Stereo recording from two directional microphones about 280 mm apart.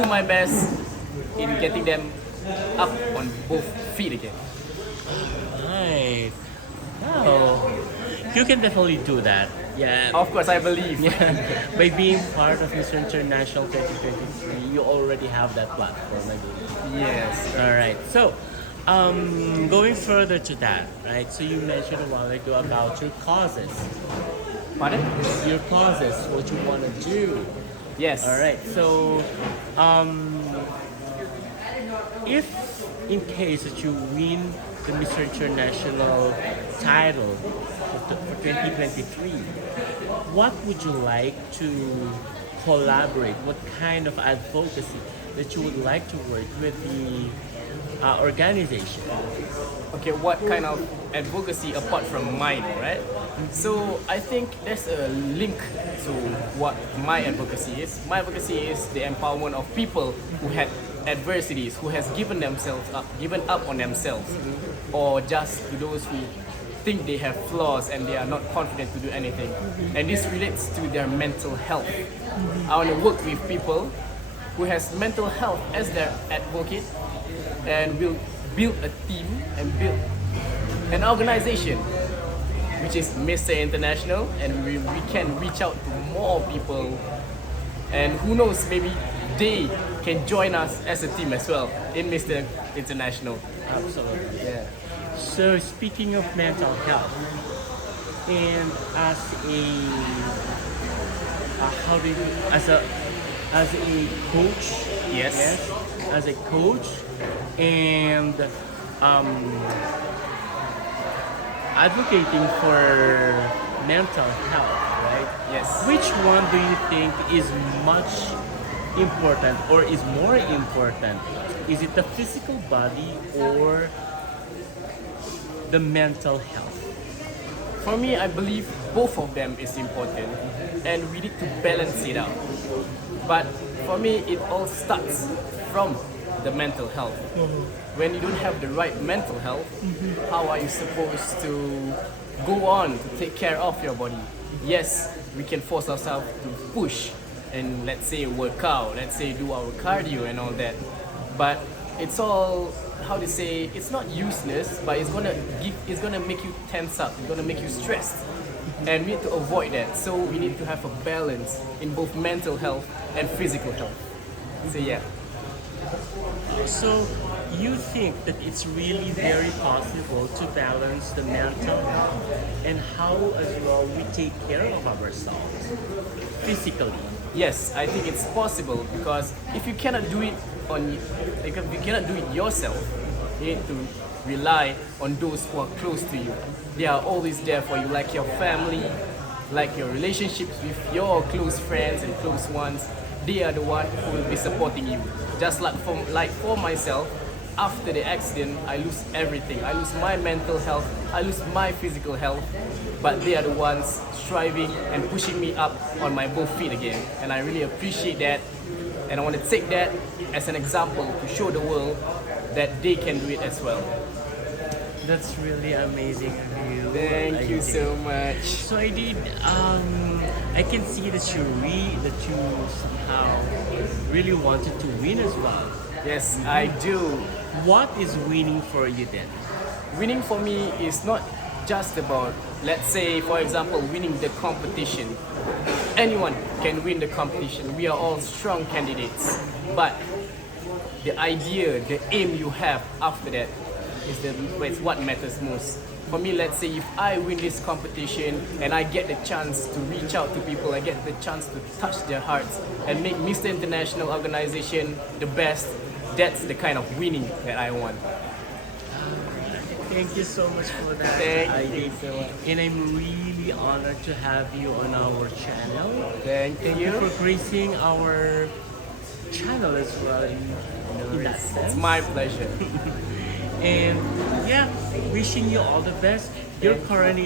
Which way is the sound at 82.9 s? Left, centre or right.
Centre.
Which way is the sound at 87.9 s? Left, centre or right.
Centre.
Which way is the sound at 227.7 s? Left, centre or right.
Right.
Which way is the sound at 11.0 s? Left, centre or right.
Right.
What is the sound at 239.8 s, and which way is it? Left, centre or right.
Speech, centre.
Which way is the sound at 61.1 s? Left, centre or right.
Centre.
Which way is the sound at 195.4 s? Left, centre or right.
Centre.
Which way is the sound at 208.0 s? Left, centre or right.
Centre.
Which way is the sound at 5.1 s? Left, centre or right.
Right.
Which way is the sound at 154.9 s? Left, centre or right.
Centre.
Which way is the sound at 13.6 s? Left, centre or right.
Right.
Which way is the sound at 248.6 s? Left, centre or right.
Centre.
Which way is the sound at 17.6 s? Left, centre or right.
Right.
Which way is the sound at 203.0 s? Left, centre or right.
Centre.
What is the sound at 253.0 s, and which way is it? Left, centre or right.
Speech, centre.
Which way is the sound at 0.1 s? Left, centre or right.
Centre.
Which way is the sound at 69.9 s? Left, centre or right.
Centre.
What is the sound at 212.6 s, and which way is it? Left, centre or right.
Speech, centre.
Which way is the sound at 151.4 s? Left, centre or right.
Centre.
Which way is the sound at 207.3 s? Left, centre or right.
Centre.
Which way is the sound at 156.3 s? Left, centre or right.
Centre.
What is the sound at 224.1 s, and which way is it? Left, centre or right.
Speech, right.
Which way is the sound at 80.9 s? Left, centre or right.
Centre.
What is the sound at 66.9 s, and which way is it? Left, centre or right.
Speech, centre.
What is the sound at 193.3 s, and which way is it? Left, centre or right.
Speech, centre.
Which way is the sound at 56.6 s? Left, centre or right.
Centre.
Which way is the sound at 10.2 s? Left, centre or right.
Centre.